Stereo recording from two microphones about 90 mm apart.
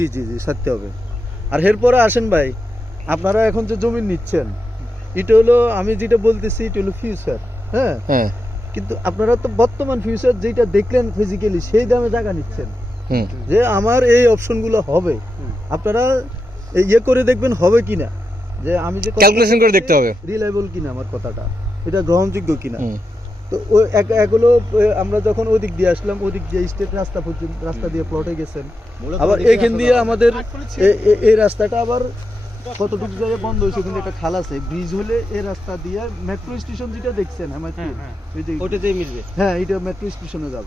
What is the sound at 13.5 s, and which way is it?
Speech, 25° right (ahead or behind).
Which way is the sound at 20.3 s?
35° right (ahead or behind).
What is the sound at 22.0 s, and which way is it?
Speech, 40° right (ahead or behind).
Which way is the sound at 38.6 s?
20° right (ahead or behind).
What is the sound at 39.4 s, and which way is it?
Speech, 5° right (ahead or behind).